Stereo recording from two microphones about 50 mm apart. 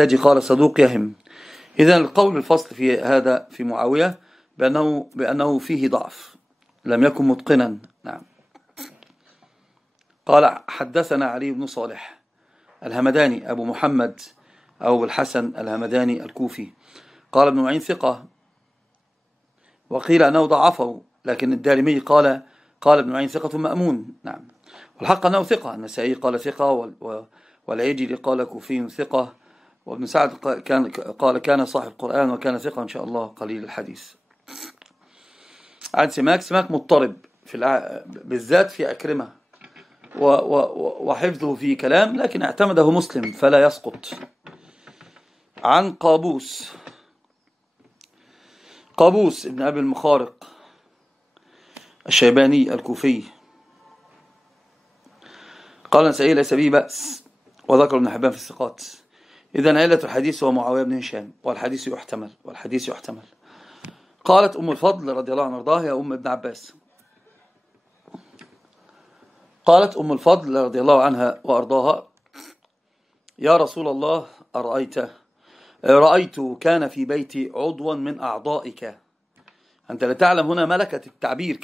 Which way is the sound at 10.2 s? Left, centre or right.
Centre.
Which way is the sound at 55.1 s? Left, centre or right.
Centre.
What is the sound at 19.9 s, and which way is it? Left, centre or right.
Speech, centre.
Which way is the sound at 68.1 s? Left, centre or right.
Centre.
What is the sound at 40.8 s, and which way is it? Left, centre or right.
Speech, centre.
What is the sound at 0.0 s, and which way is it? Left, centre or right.
Speech, centre.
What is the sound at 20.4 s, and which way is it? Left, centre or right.
A man's voice, centre.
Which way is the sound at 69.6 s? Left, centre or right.
Centre.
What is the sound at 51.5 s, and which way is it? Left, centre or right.
Speech, centre.